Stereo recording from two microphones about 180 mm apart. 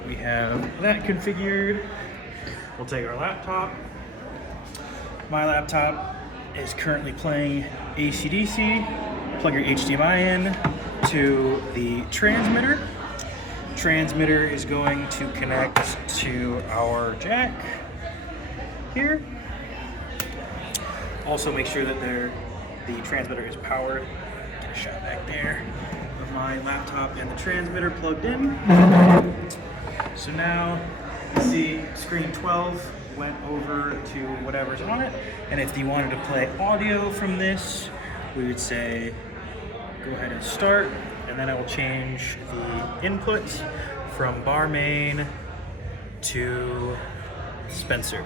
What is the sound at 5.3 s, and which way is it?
Speech, 60° left (ahead or behind).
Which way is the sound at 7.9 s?
90° left.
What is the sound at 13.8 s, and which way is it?
Speech, 80° left.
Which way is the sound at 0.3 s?
85° left.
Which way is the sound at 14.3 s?
55° left (ahead or behind).